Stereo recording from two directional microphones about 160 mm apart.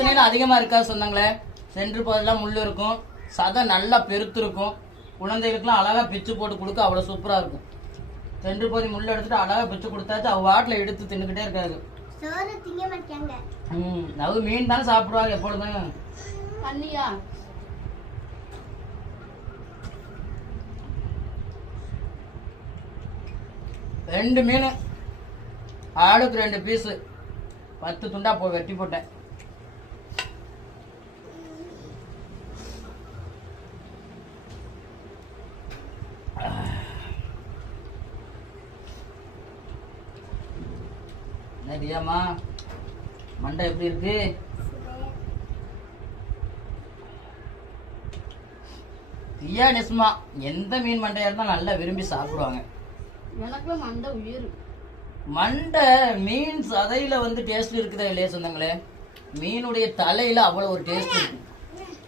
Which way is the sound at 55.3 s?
15° left (ahead or behind).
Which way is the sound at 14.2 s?
20° left (ahead or behind).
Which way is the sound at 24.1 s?
20° left (ahead or behind).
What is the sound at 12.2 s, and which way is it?
A child's voice, centre (ahead or behind).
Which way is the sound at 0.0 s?
20° left (ahead or behind).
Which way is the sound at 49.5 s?
20° left (ahead or behind).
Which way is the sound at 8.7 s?
20° left (ahead or behind).